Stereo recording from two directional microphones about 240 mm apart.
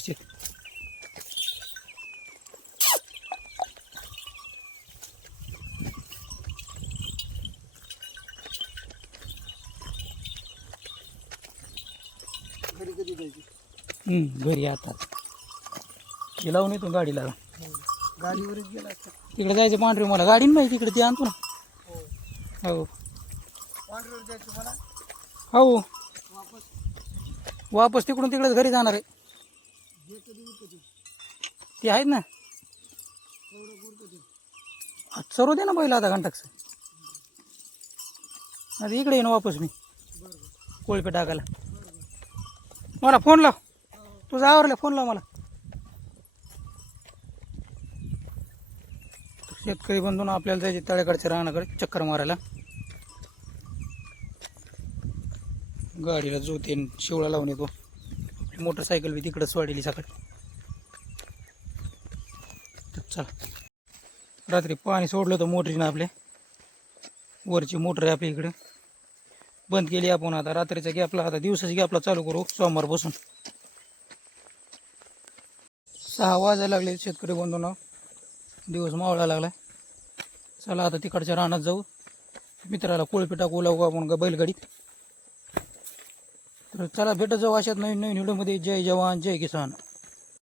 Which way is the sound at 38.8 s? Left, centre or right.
Centre.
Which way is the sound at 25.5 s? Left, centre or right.
Left.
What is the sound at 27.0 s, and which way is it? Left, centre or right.
Horse, right.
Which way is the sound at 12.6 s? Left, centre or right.
Right.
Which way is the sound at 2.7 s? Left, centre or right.
Centre.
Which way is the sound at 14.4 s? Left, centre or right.
Left.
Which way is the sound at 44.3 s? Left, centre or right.
Centre.